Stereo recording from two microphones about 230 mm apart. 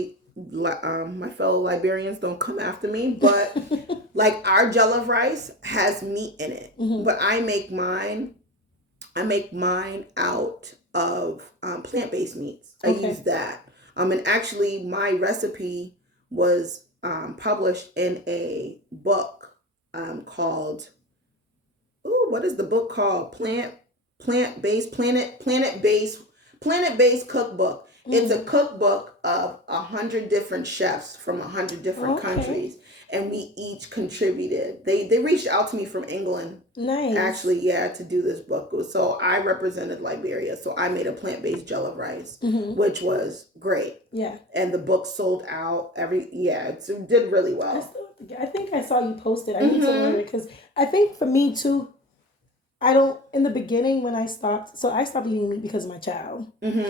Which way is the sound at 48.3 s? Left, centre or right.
Left.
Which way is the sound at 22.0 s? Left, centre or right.
Right.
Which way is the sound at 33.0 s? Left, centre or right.
Right.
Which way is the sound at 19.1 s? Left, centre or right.
Right.